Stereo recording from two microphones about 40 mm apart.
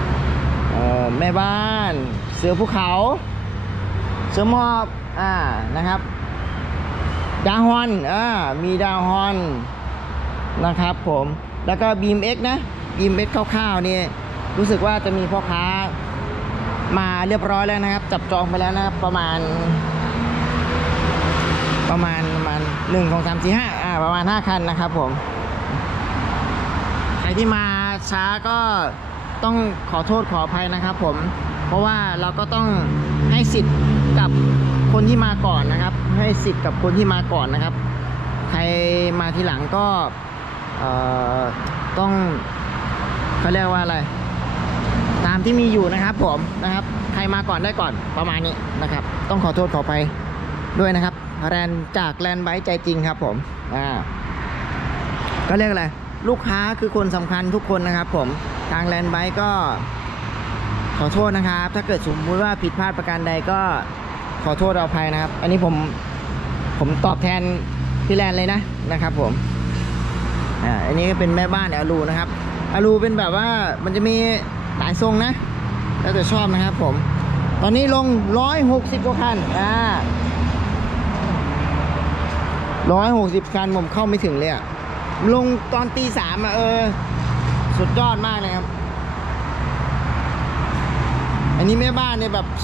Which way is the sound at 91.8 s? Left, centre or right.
Left.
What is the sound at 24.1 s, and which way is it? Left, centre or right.
Speech, right.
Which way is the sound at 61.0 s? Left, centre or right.
Left.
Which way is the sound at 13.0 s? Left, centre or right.
Left.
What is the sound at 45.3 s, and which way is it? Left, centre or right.
Speech, left.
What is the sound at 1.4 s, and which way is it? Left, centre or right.
Speech, right.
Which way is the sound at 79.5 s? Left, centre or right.
Left.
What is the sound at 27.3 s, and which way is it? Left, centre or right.
Speech, left.